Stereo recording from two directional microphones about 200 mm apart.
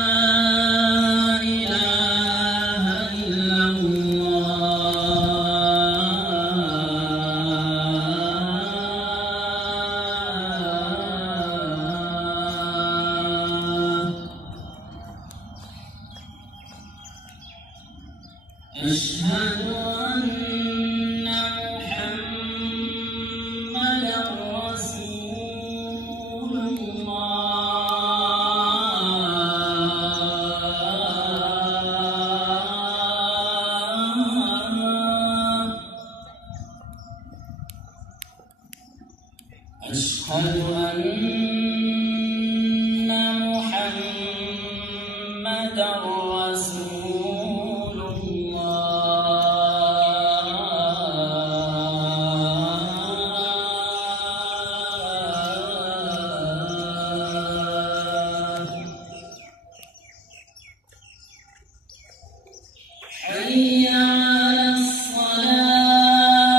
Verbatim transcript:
أشهد أن محمدًا رسول الله. أشهد أن محمدًا رسول حي على الصلاة.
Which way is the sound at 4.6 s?
Centre (ahead or behind).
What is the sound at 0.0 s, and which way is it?
Mantra, 5° left (ahead or behind).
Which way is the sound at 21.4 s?
Centre (ahead or behind).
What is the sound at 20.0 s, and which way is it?
Mantra, 15° left (ahead or behind).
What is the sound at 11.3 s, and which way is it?
Mantra, 10° left (ahead or behind).